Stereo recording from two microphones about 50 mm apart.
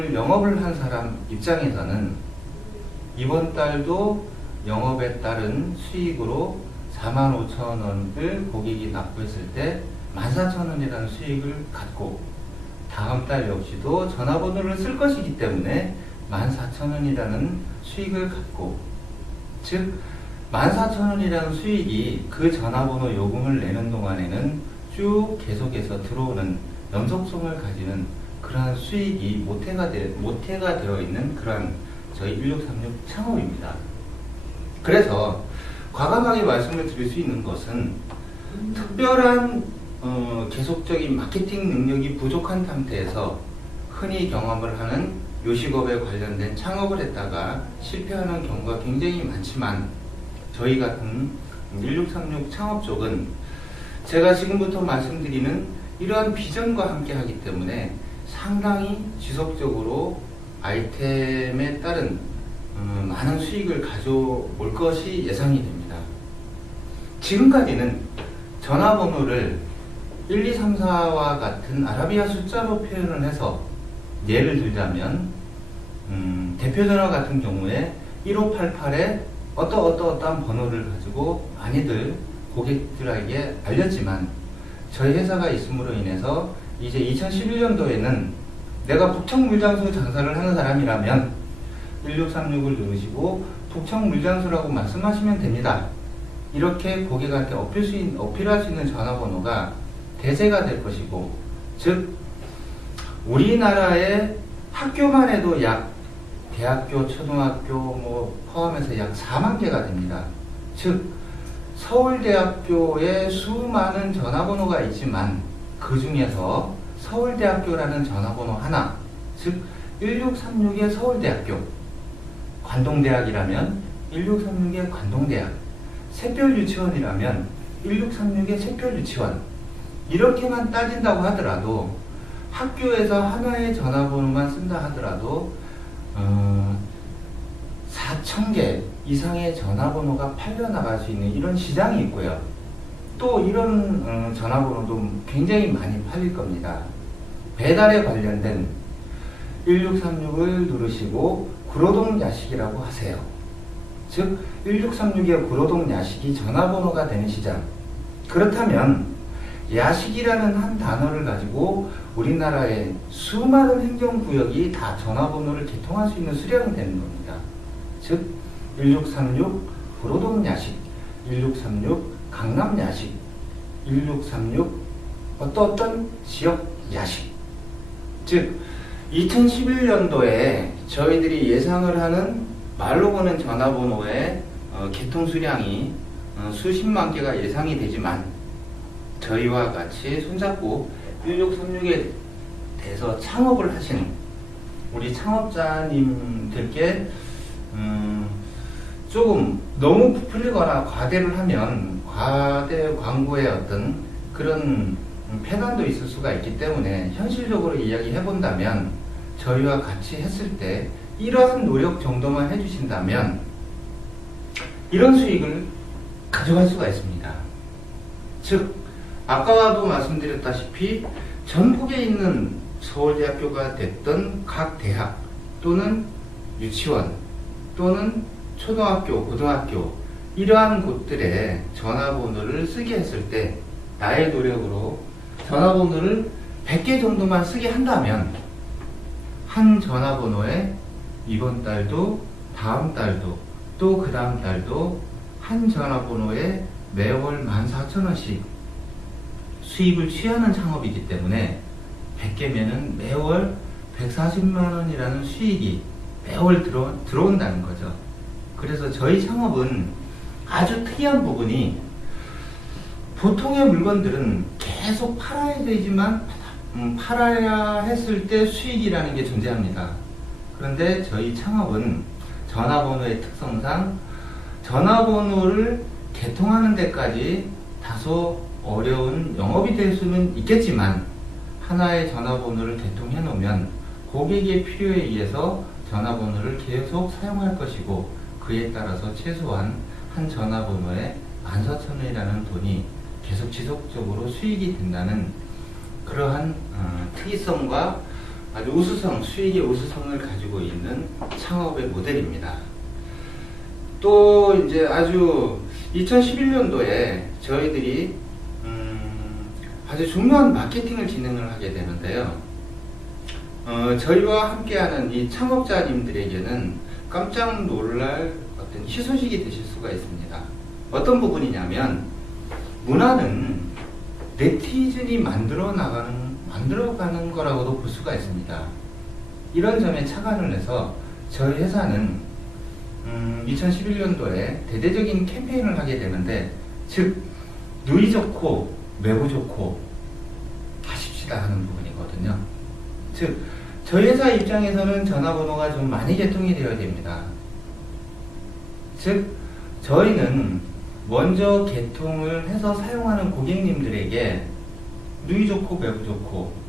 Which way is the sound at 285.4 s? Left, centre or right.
Centre.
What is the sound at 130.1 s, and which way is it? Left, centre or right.
Speech, centre.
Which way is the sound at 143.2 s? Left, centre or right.
Centre.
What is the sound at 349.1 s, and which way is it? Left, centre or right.
Speech, centre.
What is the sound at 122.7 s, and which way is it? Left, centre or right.
Speech, centre.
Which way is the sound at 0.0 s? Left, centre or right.
Centre.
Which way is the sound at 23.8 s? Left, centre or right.
Centre.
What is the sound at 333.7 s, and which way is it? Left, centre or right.
Speech, centre.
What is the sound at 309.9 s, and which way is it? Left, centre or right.
A man's voice, centre.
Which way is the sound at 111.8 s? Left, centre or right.
Centre.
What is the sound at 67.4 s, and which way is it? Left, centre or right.
A man's voice, centre.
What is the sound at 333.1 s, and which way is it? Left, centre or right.
Music, centre.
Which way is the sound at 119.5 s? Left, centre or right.
Centre.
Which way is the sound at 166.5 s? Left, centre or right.
Centre.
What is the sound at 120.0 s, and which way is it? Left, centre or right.
Speech, centre.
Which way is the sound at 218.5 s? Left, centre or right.
Centre.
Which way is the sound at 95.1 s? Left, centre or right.
Centre.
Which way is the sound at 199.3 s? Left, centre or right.
Centre.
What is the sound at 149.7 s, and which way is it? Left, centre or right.
Speech, centre.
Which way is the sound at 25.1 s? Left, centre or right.
Centre.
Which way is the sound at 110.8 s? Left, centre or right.
Centre.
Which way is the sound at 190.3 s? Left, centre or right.
Centre.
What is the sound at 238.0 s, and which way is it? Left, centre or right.
Speech, centre.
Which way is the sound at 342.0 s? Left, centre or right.
Centre.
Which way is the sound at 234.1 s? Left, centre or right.
Centre.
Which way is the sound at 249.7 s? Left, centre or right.
Centre.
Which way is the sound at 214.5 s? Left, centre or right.
Centre.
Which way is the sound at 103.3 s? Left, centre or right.
Centre.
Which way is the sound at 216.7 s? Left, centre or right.
Centre.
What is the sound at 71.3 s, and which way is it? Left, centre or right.
Speech, centre.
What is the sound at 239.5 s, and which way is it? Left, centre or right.
Speech, centre.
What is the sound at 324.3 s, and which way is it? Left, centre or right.
A man's voice, centre.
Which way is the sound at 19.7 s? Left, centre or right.
Centre.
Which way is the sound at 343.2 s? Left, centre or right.
Centre.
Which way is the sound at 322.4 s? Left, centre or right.
Centre.